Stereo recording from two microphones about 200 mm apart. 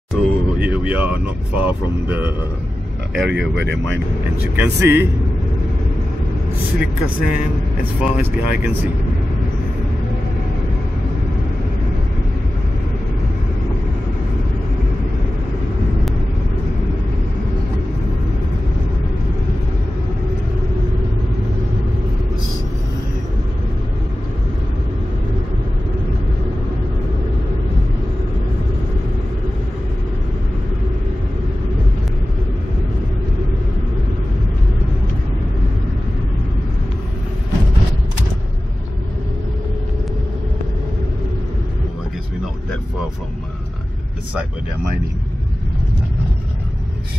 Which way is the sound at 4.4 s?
10° right (ahead or behind).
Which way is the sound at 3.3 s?
60° right (ahead or behind).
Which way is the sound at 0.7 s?
5° right (ahead or behind).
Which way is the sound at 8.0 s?
10° right (ahead or behind).